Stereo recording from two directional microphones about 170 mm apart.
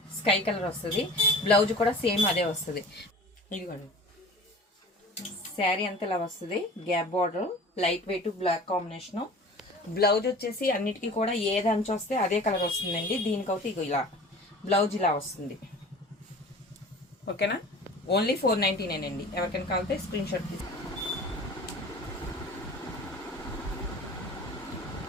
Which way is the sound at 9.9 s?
70° left (ahead or behind).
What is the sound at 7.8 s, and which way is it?
Speech, 35° left (ahead or behind).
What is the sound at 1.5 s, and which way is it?
Speech, 35° left (ahead or behind).